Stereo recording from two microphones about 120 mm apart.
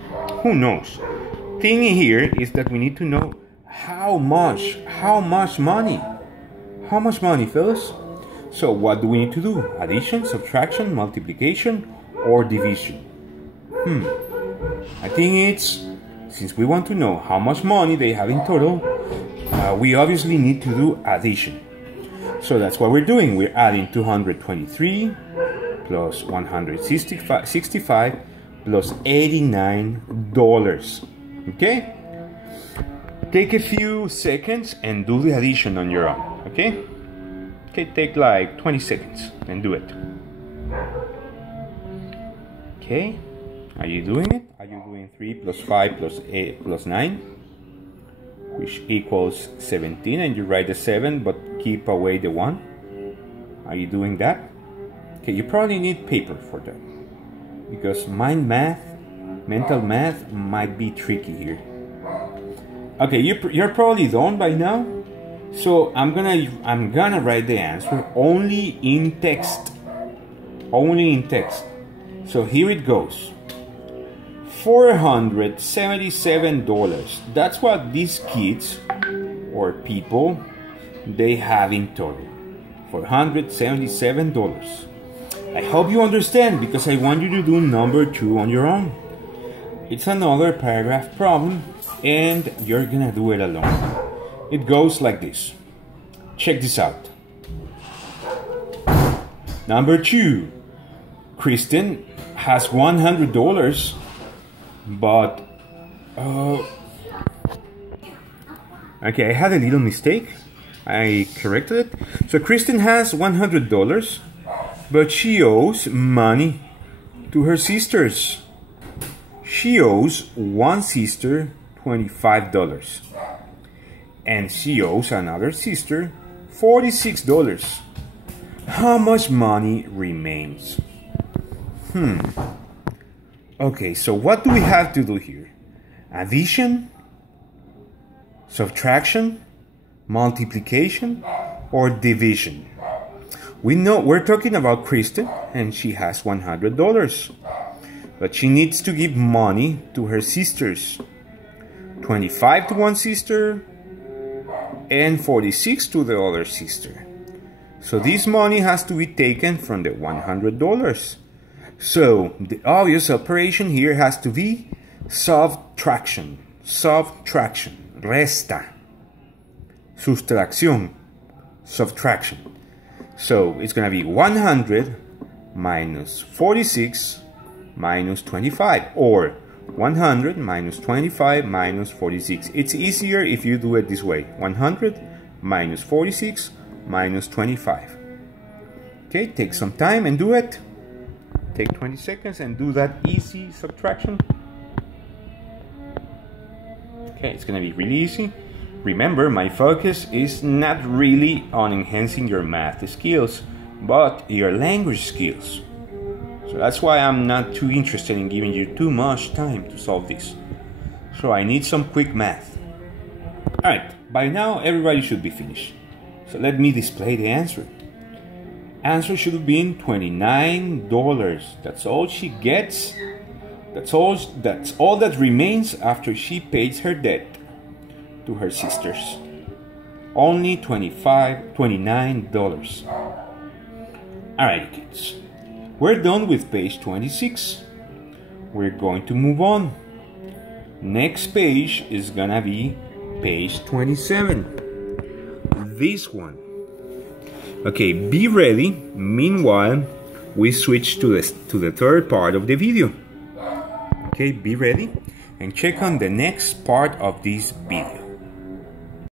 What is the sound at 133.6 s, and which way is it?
Speech, 25° right (ahead or behind).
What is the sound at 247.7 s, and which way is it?
Speech, 5° right (ahead or behind).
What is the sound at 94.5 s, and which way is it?
Speech, 40° right (ahead or behind).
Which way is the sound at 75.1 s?
40° right (ahead or behind).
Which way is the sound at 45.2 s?
35° right (ahead or behind).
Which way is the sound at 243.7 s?
30° right (ahead or behind).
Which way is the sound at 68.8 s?
55° right (ahead or behind).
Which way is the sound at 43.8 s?
25° right (ahead or behind).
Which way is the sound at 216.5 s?
55° right (ahead or behind).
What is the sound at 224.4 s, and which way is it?
Speech, 40° right (ahead or behind).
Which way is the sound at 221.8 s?
55° right (ahead or behind).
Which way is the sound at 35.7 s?
25° right (ahead or behind).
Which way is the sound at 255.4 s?
15° right (ahead or behind).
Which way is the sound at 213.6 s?
40° right (ahead or behind).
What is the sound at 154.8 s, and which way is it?
Speech, 30° right (ahead or behind).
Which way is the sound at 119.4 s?
20° right (ahead or behind).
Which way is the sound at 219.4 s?
55° right (ahead or behind).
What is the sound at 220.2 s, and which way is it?
Speech, 35° right (ahead or behind).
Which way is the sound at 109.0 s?
15° right (ahead or behind).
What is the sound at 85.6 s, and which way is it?
Speech, 30° right (ahead or behind).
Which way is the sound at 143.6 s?
30° right (ahead or behind).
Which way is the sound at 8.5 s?
30° right (ahead or behind).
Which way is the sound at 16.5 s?
25° right (ahead or behind).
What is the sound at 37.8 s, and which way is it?
Speech, 20° right (ahead or behind).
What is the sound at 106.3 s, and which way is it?
Speech, 55° right (ahead or behind).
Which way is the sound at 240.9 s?
55° right (ahead or behind).